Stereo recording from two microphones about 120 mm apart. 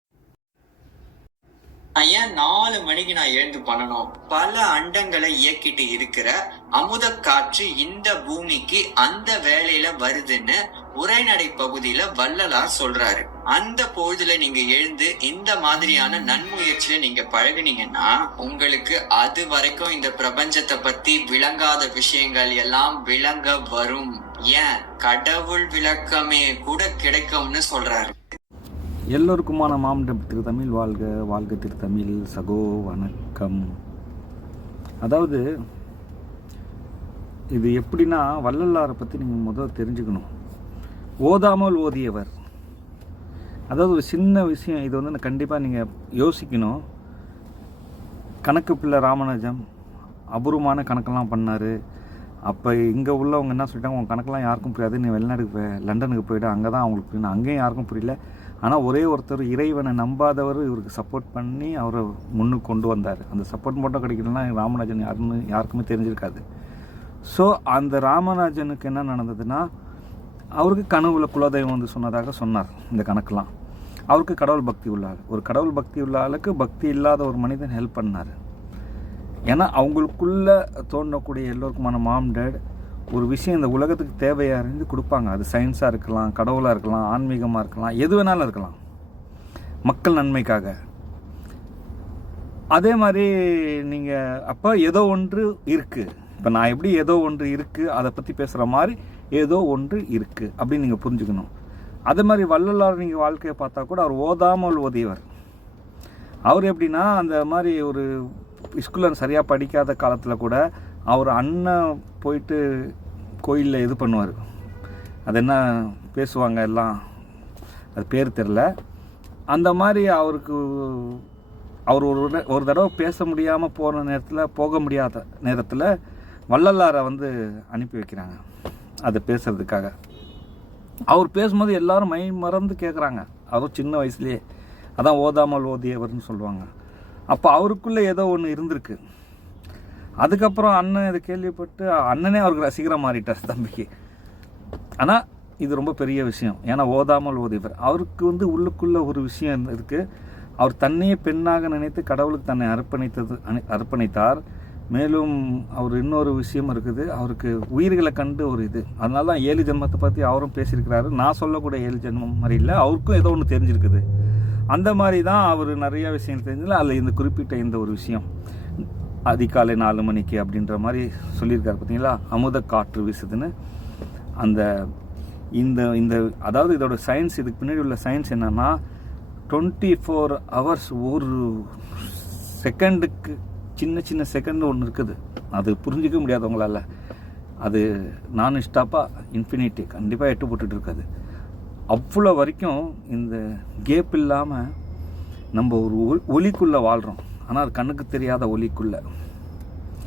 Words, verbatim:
ஏன் நாலு மணிக்கு நான் எழுந்து பண்ணணும்? பல அண்டங்களை இயக்கிட்டு இருக்கிற அமுத காற்று இந்த பூமிக்கு அந்த வேலையில வருதுன்னு உரைநடை பகுதியில வள்ளலார் சொல்றாரு. அந்த பொழுதுல நீங்க எழுந்து இந்த மாதிரியான நன்முயற்சியில நீங்க பழகுனீங்கன்னா உங்களுக்கு அது வரைக்கும் இந்த பிரபஞ்சத்தை பத்தி விளங்காத விஷயங்கள் எல்லாம் விளங்க வரும். ஏன் கடவுள் விளக்கமே கூட கிடைக்கும்னு சொல்றாரு. எல்லோருக்குமான மாமன்றம் திருத்தமிழ் வாழ்க வாழ்க திருத்தமிழ் சகோ வணக்கம். அதாவது இது எப்படின்னா வள்ளலாரை பற்றி நீங்கள் முதல்ல தெரிஞ்சுக்கணும். ஓதாமல் ஓதியவர், அதாவது ஒரு சின்ன விஷயம். இது வந்து கண்டிப்பாக நீங்கள் யோசிக்கணும். கணக்கு பிள்ளை ராமனுஜம் அபூர்வமான கணக்கெல்லாம் பண்ணார். அப்போ இங்கே உள்ளவங்க என்ன சொல்லிட்டாங்க, உங்கள் கணக்கெல்லாம் யாருக்கும் புரியாது, நீ வெளிநாட்டுக்கு போய் லண்டனுக்கு போய்ட்டு அங்கே தான் அவங்களுக்கு புரியணும். அங்கேயும் யாருக்கும் புரியல. ஆனால் ஒரே ஒருத்தர் இறைவனை நம்பாதவர் இவருக்கு சப்போர்ட் பண்ணி அவரை முன்னுக்கு கொண்டு வந்தார். அந்த சப்போர்ட் மட்டும் கிடைக்கலன்னா ராமராஜன் யாருன்னு யாருக்குமே தெரிஞ்சிருக்காது. ஸோ அந்த ராமராஜனுக்கு என்ன நடந்ததுன்னா, அவருக்கு கனவுல குலதெய்வம் வந்து சொன்னதாக சொன்னார். இந்த கணக்கெல்லாம் அவருக்கு கடவுள் பக்தி உள்ள ஆள். ஒரு கடவுள் பக்தி உள்ள ஆளுக்கு பக்தி இல்லாத ஒரு மனிதன் ஹெல்ப் பண்ணார். ஏன்னா அவங்களுக்குள்ளே தோன்றக்கூடிய எல்லோருக்குமான மாம் டேட் ஒரு விஷயம் இந்த உலகத்துக்கு தேவையாக இருந்து கொடுப்பாங்க. அது சயின்ஸாக இருக்கலாம், கடவுளாக இருக்கலாம், ஆன்மீகமாக இருக்கலாம், எது வேணாலும் இருக்கலாம், மக்கள் நன்மைக்காக. அதே மாதிரி நீங்கள் அப்போ ஏதோ ஒன்று இருக்குது. இப்போ நான் எப்படி ஏதோ ஒன்று இருக்குது அதை பற்றி பேசுகிற மாதிரி ஏதோ ஒன்று இருக்குது அப்படின்னு நீங்கள் புரிஞ்சுக்கணும். அதே மாதிரி வள்ளலார் நீங்கள் வாழ்க்கையை பார்த்தா கூட அவர் ஓதாமல் ஓதியவர். அவர் எப்படின்னா அந்த மாதிரி ஒரு ஸ்கூலில் சரியாக படிக்காத காலத்தில் கூட அவர் அண்ணன் போயிட்டு கோயிலில் இது பண்ணுவார். அது என்ன பேசுவாங்க எல்லாம், அது பேர் தெரில. அந்த மாதிரி அவருக்கு அவர் ஒரு ஒரு தடவை பேச முடியாமல் போகிற நேரத்தில் போக முடியாத நேரத்தில் வள்ளலாரை வந்து அனுப்பி வைக்கிறாங்க அதை பேசுகிறதுக்காக. அவர் பேசும்போது எல்லோரும் மை மறந்து கேட்குறாங்க. அவரும் சின்ன வயசுலேயே அதான் ஓதாமல் ஓதியவர்னு சொல்லுவாங்க. அப்போ அவருக்குள்ளே ஏதோ ஒன்று இருந்திருக்கு. அதுக்கப்புறம் அண்ணன் இதை கேள்விப்பட்டு அண்ணனே அவருக்கு ரசிகராக மாறிட்டார் தம்பிக்கு. ஆனால் இது ரொம்ப பெரிய விஷயம். ஏன்னா ஓதாமல் ஓதியவர் அவருக்கு வந்து உள்ளுக்குள்ளே ஒரு விஷயம் இருக்குது. அவர் தன்னையே பெண்ணாக நினைத்து கடவுளுக்கு தன்னை அர்ப்பணித்தது அர்ப்பணித்தார். மேலும் அவர் இன்னொரு விஷயம் இருக்குது, அவருக்கு உயிர்களை கண்டு ஒரு இது. அதனால தான் ஏழு ஜென்மத்தை பற்றி அவரும் பேசியிருக்கிறாரு. நான் சொல்லக்கூடிய ஏழு ஜென்மம் மாதிரி இல்லை, அவருக்கும் ஏதோ ஒன்று தெரிஞ்சிருக்குது. அந்த மாதிரி தான் அவர் நிறையா விஷயம் தெரிஞ்சதில்ல. அதில் இந்த குறிப்பிட்ட இந்த ஒரு விஷயம் அதிகாலை நாலு மணிக்கு அப்படின்ற மாதிரி சொல்லியிருக்காரு பார்த்தீங்களா, அமுத காற்று வீசுதுன்னு. அந்த இந்த இந்த அதாவது இதோட சயின்ஸ், இதுக்கு பின்னாடி உள்ள சயின்ஸ் என்னன்னா, டுவெண்ட்டி ஃபோர் ஹவர்ஸ் ஒரு செகண்டுக்கு சின்ன சின்ன செகண்டு ஒன்று இருக்குது. அது புரிஞ்சிக்க முடியாதவங்களால. அது நான் ஸ்டாப்பாக இன்ஃபினிட்டி கண்டிப்பாக எட்டு போட்டுட்டு இருக்காது. அவ்வளோ வரைக்கும் இந்த கேப் இல்லாமல் நம்ம ஒரு ஒலிக்குள்ளே வாழ்கிறோம். ஆனால் அது கண்ணுக்கு தெரியாத ஒலிக்குள்ளே.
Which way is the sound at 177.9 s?
20° right (ahead or behind).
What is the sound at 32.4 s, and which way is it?
Speech, 15° left (ahead or behind).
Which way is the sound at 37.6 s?
10° right (ahead or behind).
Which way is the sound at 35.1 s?
15° right (ahead or behind).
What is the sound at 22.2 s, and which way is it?
Speech, 30° right (ahead or behind).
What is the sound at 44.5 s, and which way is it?
Speech, 10° right (ahead or behind).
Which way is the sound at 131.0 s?
10° right (ahead or behind).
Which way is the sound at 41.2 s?
15° right (ahead or behind).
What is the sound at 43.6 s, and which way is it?
Speech, 10° right (ahead or behind).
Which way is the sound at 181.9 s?
20° right (ahead or behind).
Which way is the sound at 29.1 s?
10° right (ahead or behind).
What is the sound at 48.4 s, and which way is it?
Speech, 15° right (ahead or behind).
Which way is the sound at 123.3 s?
5° right (ahead or behind).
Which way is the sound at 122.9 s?
15° right (ahead or behind).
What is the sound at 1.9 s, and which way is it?
A woman's voice, 40° right (ahead or behind).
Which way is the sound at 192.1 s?
10° right (ahead or behind).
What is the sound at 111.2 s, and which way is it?
A man's voice, 10° right (ahead or behind).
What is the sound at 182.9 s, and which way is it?
Speech, 10° right (ahead or behind).